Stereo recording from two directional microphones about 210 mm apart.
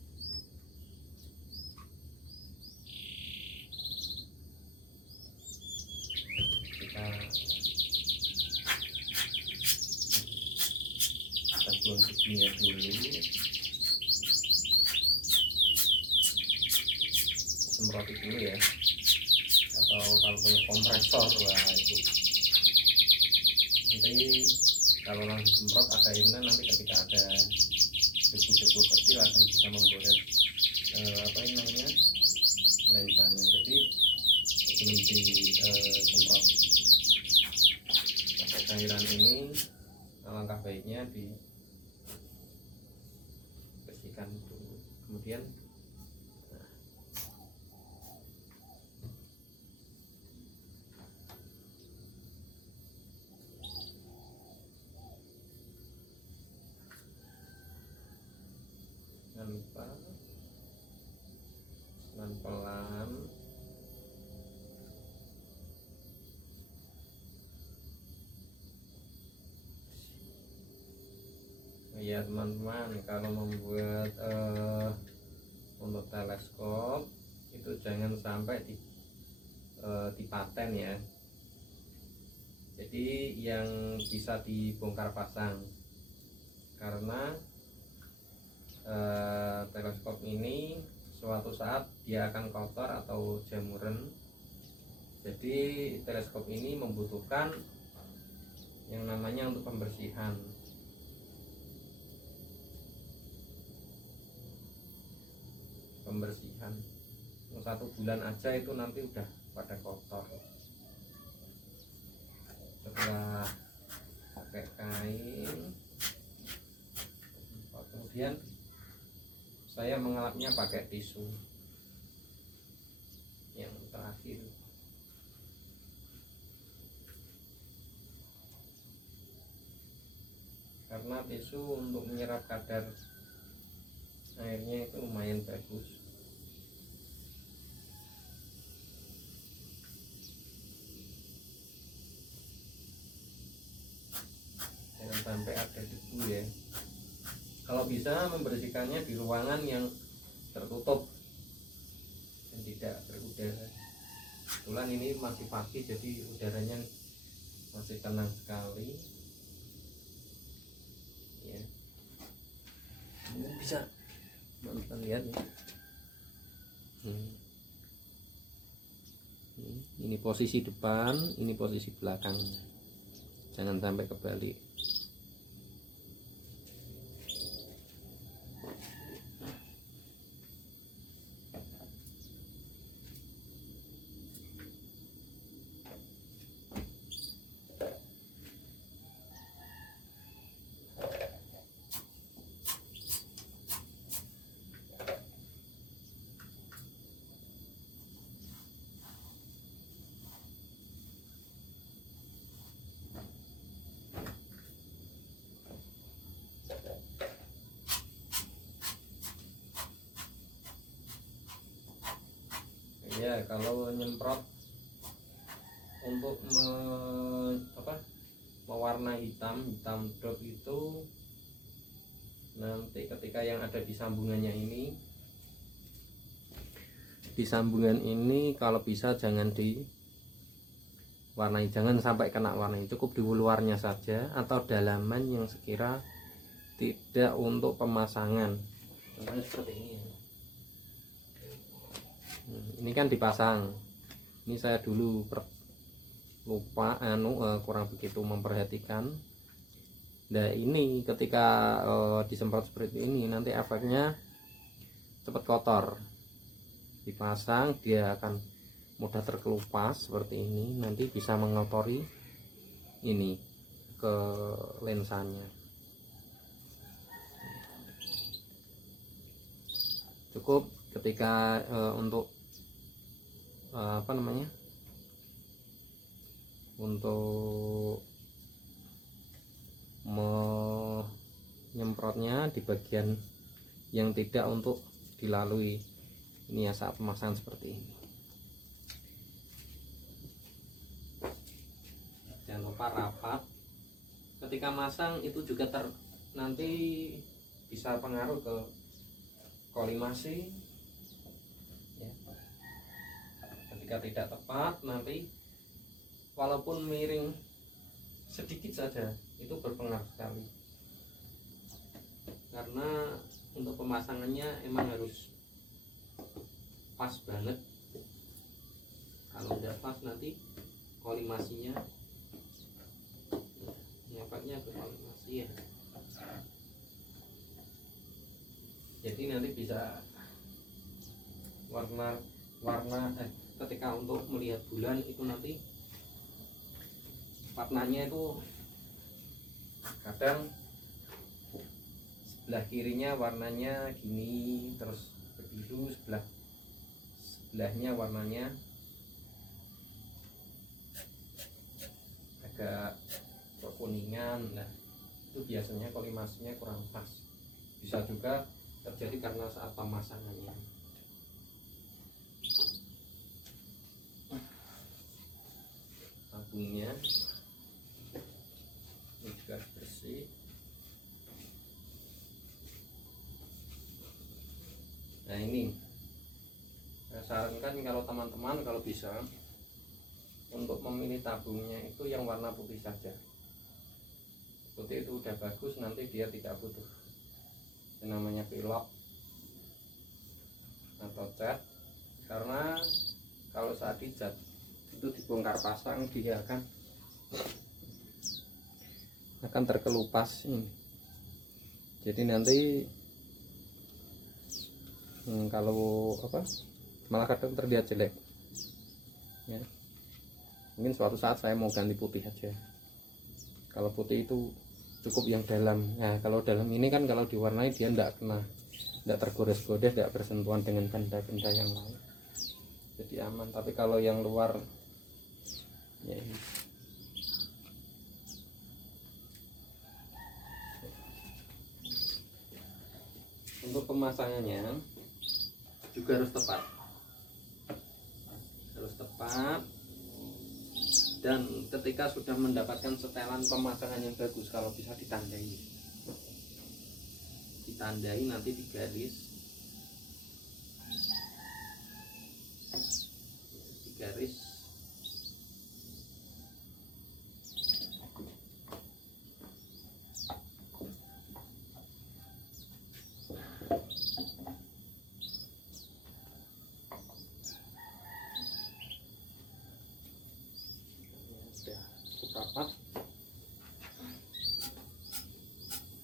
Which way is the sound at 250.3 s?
15° right (ahead or behind).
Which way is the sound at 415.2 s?
20° right (ahead or behind).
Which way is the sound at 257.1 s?
20° right (ahead or behind).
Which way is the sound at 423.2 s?
10° right (ahead or behind).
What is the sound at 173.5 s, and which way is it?
Speech, 20° right (ahead or behind).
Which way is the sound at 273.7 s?
20° right (ahead or behind).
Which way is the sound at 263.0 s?
15° right (ahead or behind).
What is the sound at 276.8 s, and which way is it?
Speech, 15° right (ahead or behind).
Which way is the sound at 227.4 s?
15° right (ahead or behind).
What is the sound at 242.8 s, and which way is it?
Speech, 15° right (ahead or behind).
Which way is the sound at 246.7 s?
15° right (ahead or behind).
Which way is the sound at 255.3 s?
20° right (ahead or behind).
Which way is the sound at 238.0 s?
20° right (ahead or behind).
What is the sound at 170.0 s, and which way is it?
Speech, 25° right (ahead or behind).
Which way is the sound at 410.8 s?
15° right (ahead or behind).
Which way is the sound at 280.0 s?
15° right (ahead or behind).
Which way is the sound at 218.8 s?
10° right (ahead or behind).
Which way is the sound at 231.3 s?
15° right (ahead or behind).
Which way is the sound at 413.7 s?
20° right (ahead or behind).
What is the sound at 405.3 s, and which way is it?
Speech, 15° right (ahead or behind).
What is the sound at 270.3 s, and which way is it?
Speech, 15° right (ahead or behind).